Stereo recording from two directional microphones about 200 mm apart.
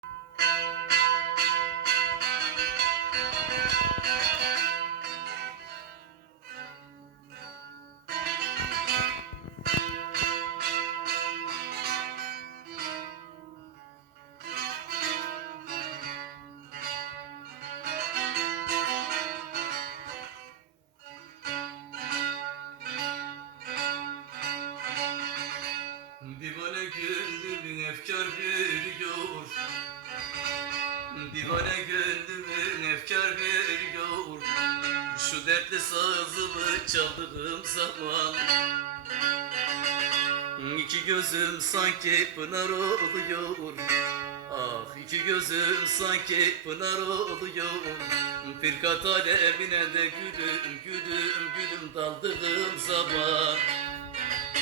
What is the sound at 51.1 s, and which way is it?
Music, 25° right (ahead or behind).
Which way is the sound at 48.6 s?
20° right (ahead or behind).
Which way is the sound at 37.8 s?
45° right (ahead or behind).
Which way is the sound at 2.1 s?
55° right (ahead or behind).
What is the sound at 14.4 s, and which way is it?
Music, 50° right (ahead or behind).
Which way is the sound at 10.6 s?
55° right (ahead or behind).